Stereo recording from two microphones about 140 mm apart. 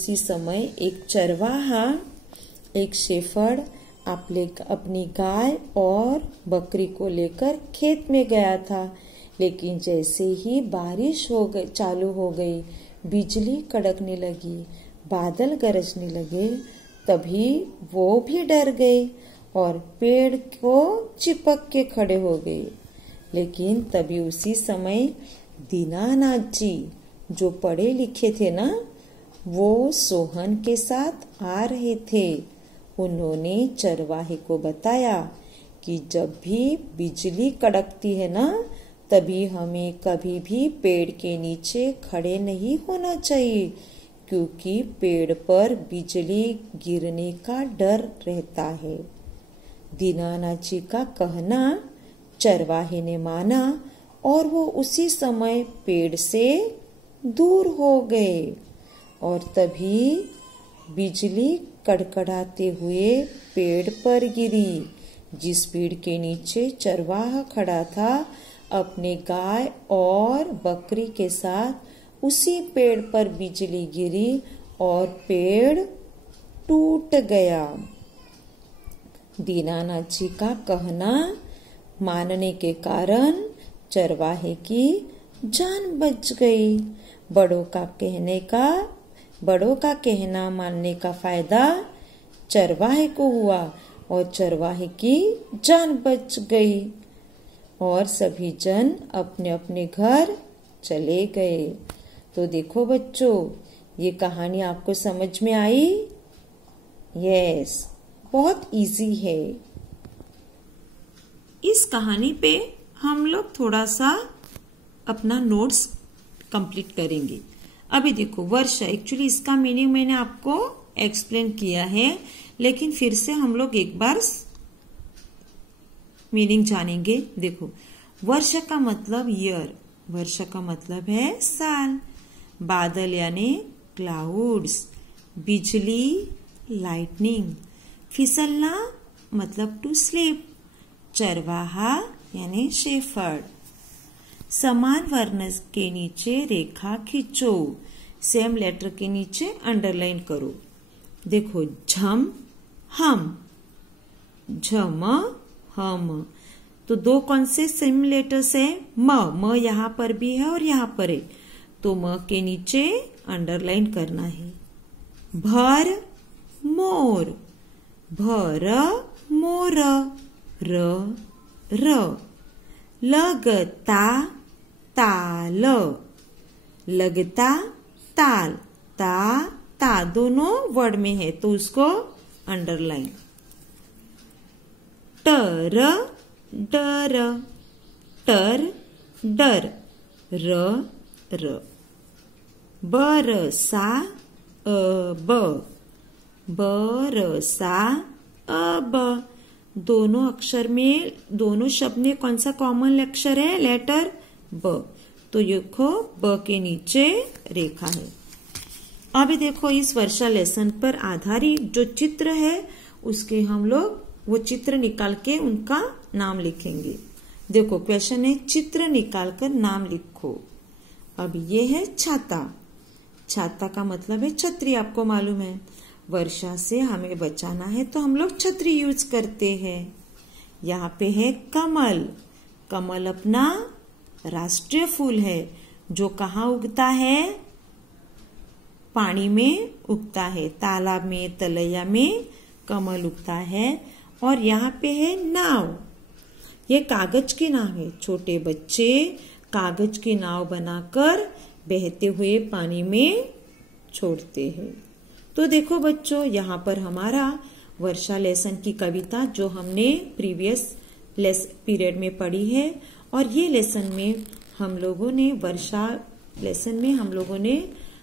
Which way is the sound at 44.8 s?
10° right (ahead or behind).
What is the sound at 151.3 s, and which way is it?
A woman's voice, 20° right (ahead or behind).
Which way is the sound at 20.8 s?
35° right (ahead or behind).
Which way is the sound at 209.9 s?
15° right (ahead or behind).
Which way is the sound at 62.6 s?
15° right (ahead or behind).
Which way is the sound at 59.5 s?
25° right (ahead or behind).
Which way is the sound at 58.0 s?
90° right.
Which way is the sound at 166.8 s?
15° right (ahead or behind).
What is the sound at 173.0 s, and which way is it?
A woman's voice, 15° right (ahead or behind).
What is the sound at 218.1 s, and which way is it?
A woman's voice, 20° right (ahead or behind).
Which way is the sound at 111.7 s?
15° right (ahead or behind).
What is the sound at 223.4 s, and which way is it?
A woman's voice, 25° right (ahead or behind).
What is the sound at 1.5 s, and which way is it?
A woman's voice, 20° right (ahead or behind).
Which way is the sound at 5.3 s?
30° right (ahead or behind).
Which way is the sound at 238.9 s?
15° right (ahead or behind).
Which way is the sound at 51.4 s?
10° right (ahead or behind).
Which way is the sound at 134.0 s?
25° right (ahead or behind).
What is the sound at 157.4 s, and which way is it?
A woman's voice, 15° right (ahead or behind).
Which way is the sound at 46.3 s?
90° right.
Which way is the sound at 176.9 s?
20° right (ahead or behind).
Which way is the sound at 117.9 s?
20° right (ahead or behind).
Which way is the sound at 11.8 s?
25° right (ahead or behind).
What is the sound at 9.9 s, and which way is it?
A woman's voice, 20° right (ahead or behind).